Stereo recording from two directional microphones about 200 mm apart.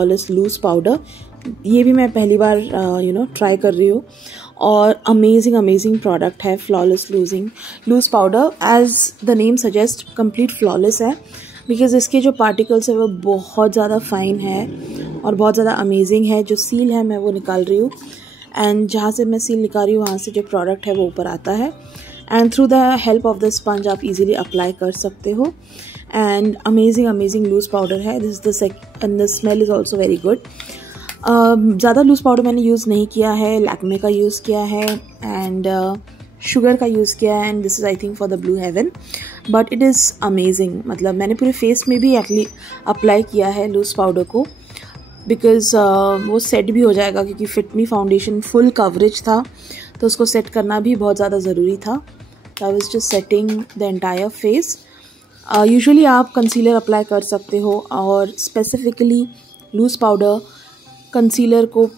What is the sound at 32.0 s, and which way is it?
Music, 5° right (ahead or behind).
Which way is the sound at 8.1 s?
10° right (ahead or behind).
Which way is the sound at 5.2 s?
30° left (ahead or behind).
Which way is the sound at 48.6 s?
20° right (ahead or behind).